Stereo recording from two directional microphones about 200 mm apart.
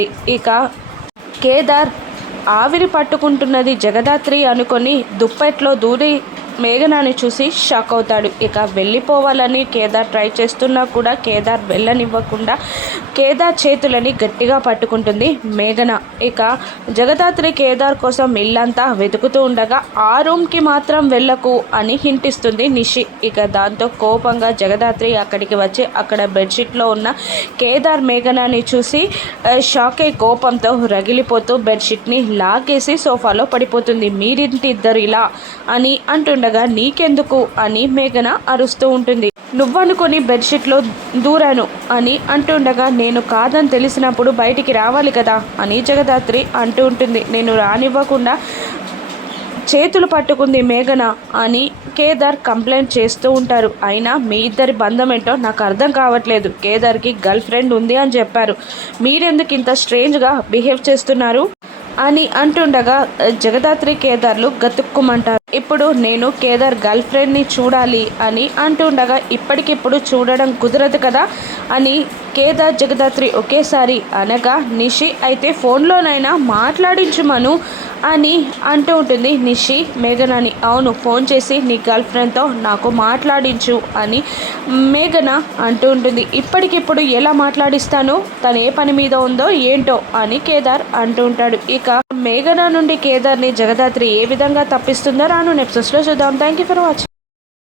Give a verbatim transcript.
ఇక కేదార్ ఆవిరి పట్టుకుంటున్నది జగదాత్రి అనుకొని దుప్పెట్లో దూరి మేఘనాని చూసి షాక్ అవుతాడు. ఇక వెళ్ళిపోవాలని కేదార్ ట్రై చేస్తున్నా కూడా కేదార్ వెళ్ళనివ్వకుండా కేదార్ చేతులని గట్టిగా పట్టుకుంటుంది మేఘన. ఇక జగదాత్రి కేదార్ కోసం ఇల్లంతా వెతుకుతూ ఉండగా ఆ రూమ్కి మాత్రం వెళ్ళకు అని హింటిస్తుంది నిషి. ఇక దాంతో కోపంగా జగదాత్రి అక్కడికి వచ్చి అక్కడ బెడ్షీట్లో ఉన్న కేదార్ మేఘనాని చూసి షాక్ అయి కోపంతో రగిలిపోతూ బెడ్షీట్ని లాగేసి సోఫాలో పడిపోతుంది. మీరింటి ఇద్దరు ఇలా అని అంటుండగా నీకెందుకు అని మేఘన అరుస్తూ ఉంటుంది. నువ్వనుకొని బెడ్షీట్లో దూరాను అని అంటుండగా నేను కాదని తెలిసినప్పుడు బయటికి రావాలి కదా అని జగదాత్రి అంటూ ఉంటుంది. నేను రానివ్వకుండా చేతులు పట్టుకుంది మేఘన అని కేదార్ కంప్లైంట్ చేస్తూ ఉంటారు. అయినా మీ ఇద్దరి బంధం ఏంటో నాకు అర్థం కావట్లేదు. కేదార్కి గర్ల్ ఫ్రెండ్ ఉంది అని చెప్పారు, మీరెందుకు ఇంత స్ట్రేంజ్గా బిహేవ్ చేస్తున్నారు అని అంటుండగా జగదాత్రి కేదార్లు గతుక్కుమంటారు. ఇప్పుడు నేను కేదార్ గర్ల్ ఫ్రెండ్ని చూడాలి అని అంటుండగా ఇప్పటికిప్పుడు చూడడం కుదరదు కదా అని కేదార్ జగదాత్రి ఒకేసారి అనగా నిషి అయితే ఫోన్లోనైనా మాట్లాడించుమను అని అంటూ ఉంటుంది నిషి మేఘనాని. అవును, ఫోన్ చేసి నీ గర్ల్ ఫ్రెండ్తో నాకు మాట్లాడించు అని మేఘన అంటూ ఉంటుంది. ఇప్పటికిప్పుడు ఎలా మాట్లాడిస్తాను, తను ఏ పని మీద ఉందో ఏంటో అని కేదార్ అంటూ ఉంటాడు. ఇక మేఘన నుండి కేదార్ని జగదాత్రి ఏ విధంగా తప్పిస్తుందో రాను ఎపిసోడ్స్లో చూద్దాం. Thank you for watching.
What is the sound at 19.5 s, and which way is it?
Speech, 15° right (ahead or behind).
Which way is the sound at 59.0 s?
15° right (ahead or behind).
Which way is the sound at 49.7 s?
15° right (ahead or behind).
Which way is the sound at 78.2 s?
15° right (ahead or behind).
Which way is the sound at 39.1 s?
15° right (ahead or behind).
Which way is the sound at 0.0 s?
15° right (ahead or behind).